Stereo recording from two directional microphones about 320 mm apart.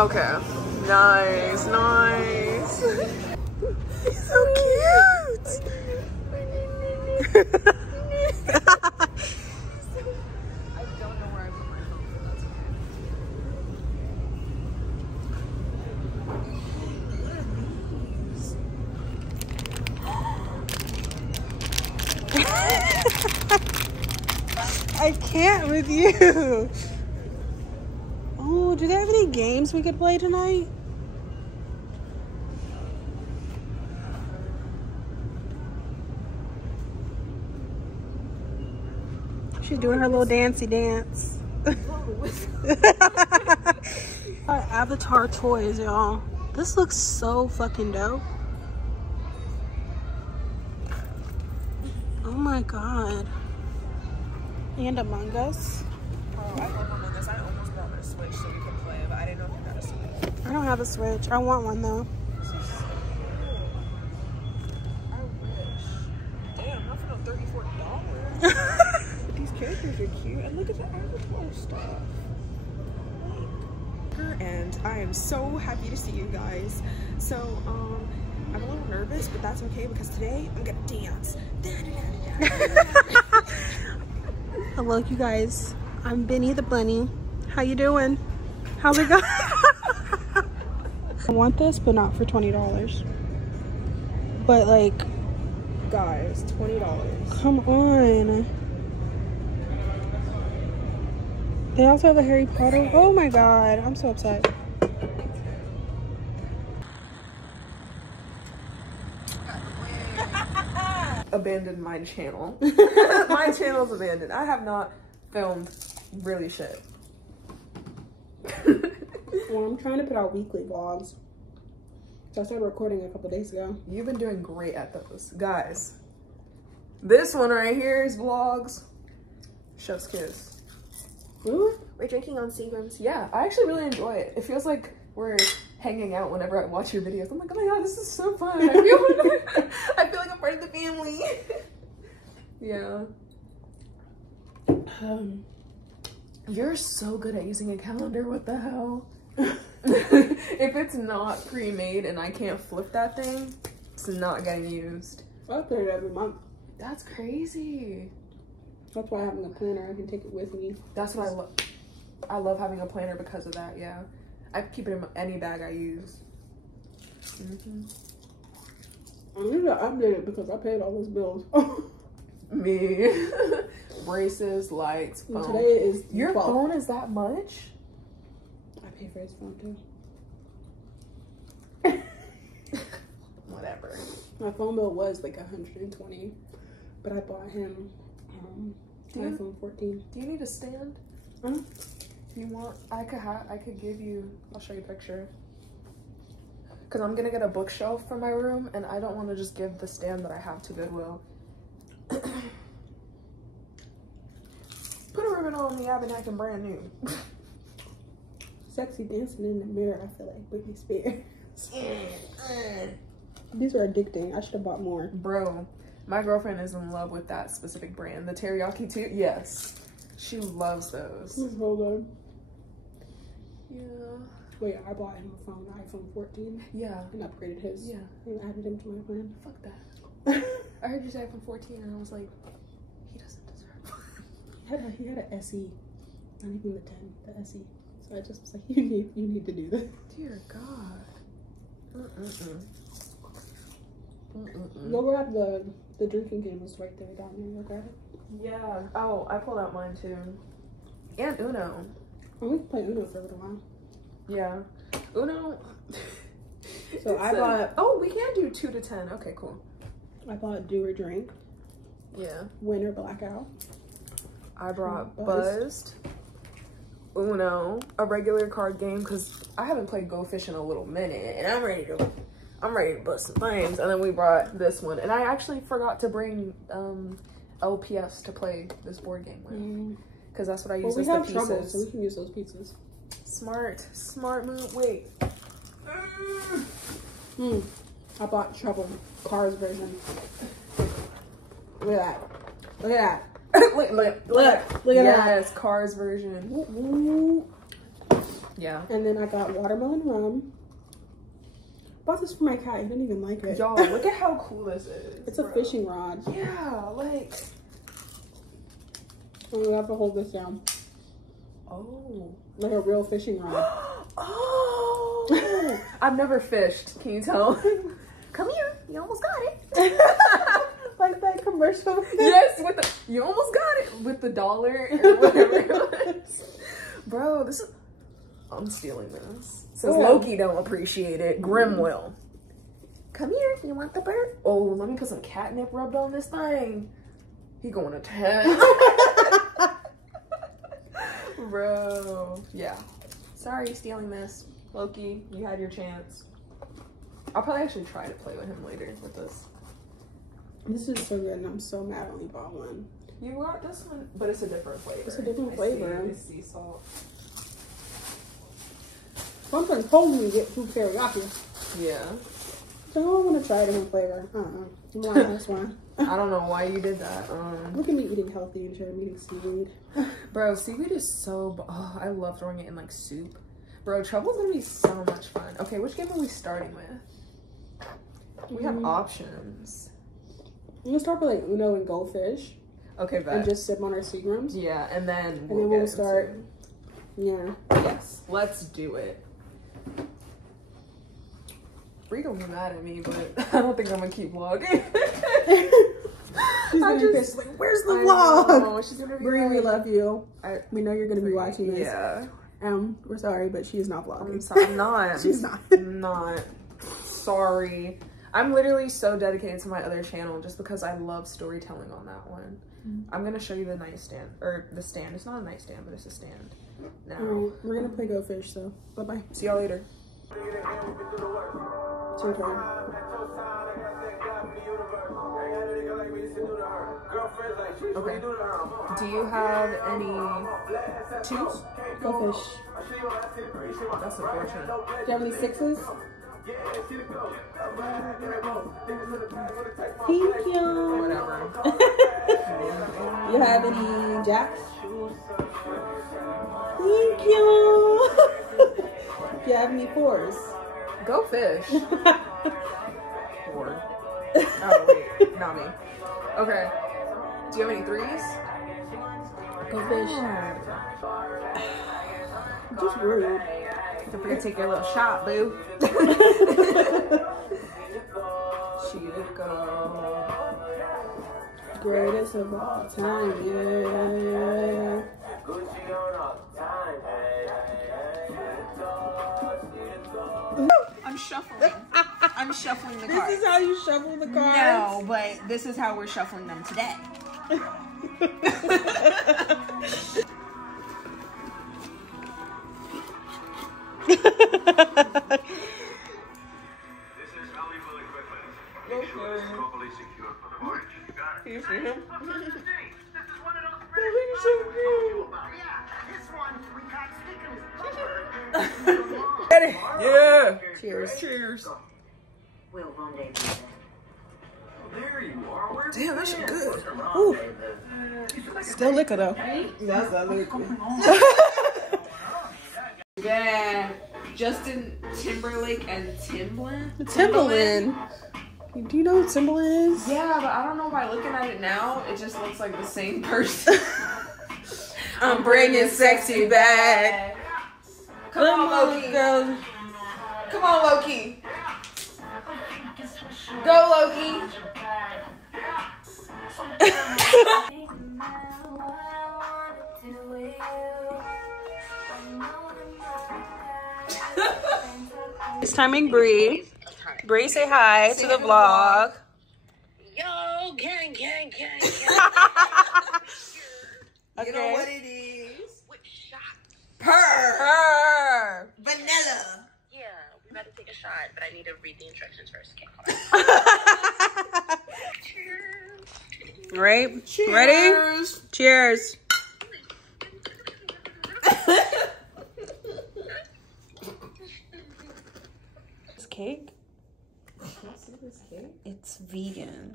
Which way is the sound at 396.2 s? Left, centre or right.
Centre.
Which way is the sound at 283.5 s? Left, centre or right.
Centre.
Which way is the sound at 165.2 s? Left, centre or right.
Centre.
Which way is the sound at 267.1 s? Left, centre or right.
Centre.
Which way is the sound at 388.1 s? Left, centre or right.
Centre.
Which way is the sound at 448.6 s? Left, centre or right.
Centre.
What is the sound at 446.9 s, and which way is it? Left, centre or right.
Whimper, centre.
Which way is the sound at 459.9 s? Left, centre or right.
Centre.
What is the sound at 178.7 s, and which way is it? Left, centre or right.
A woman's voice, centre.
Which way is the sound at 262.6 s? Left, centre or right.
Centre.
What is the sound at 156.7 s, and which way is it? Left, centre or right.
A woman's voice, centre.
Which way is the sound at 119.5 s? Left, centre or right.
Centre.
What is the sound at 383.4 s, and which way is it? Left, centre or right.
Speech, centre.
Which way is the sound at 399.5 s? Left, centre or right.
Centre.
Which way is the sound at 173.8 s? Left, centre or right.
Centre.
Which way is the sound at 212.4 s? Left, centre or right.
Centre.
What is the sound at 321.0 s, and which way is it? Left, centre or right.
A woman's voice, centre.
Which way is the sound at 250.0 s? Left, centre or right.
Centre.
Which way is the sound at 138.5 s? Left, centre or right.
Centre.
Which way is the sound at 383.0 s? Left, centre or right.
Centre.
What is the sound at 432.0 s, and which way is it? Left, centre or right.
Speech, centre.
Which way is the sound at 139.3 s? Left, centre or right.
Centre.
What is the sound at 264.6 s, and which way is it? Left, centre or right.
Speech, centre.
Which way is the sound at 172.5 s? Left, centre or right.
Centre.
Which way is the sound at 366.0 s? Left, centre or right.
Centre.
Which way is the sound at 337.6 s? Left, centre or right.
Centre.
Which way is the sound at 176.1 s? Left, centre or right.
Centre.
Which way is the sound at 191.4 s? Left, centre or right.
Centre.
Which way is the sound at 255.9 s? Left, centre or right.
Centre.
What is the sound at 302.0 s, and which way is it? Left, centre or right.
A woman's voice, centre.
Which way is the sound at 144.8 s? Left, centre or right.
Centre.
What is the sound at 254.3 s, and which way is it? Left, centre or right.
A woman's voice, centre.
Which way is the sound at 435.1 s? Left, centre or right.
Centre.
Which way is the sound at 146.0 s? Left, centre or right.
Centre.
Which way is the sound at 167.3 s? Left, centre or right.
Centre.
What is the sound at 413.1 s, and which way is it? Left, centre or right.
A woman's voice, centre.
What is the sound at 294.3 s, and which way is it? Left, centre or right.
A woman's voice, centre.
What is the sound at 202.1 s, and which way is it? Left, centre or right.
Cough, centre.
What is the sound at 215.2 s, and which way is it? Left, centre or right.
Speech, centre.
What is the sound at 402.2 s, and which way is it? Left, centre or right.
A woman's voice, centre.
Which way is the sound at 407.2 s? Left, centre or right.
Centre.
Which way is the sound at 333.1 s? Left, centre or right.
Centre.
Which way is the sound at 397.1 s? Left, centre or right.
Centre.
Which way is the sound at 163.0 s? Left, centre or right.
Centre.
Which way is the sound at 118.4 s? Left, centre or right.
Centre.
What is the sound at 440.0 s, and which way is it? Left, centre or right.
Speech, centre.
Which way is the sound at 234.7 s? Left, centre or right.
Centre.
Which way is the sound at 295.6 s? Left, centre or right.
Centre.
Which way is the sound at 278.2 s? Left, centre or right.
Centre.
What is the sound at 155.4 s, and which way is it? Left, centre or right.
Speech, centre.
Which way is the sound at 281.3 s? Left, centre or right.
Centre.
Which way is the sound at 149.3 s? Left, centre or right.
Centre.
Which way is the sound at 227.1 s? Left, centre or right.
Centre.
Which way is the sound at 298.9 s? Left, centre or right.
Centre.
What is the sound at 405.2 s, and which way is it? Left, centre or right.
A woman's voice, centre.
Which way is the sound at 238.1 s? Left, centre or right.
Centre.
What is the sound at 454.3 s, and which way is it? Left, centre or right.
Speech, centre.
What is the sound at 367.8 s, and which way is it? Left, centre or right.
Speech, centre.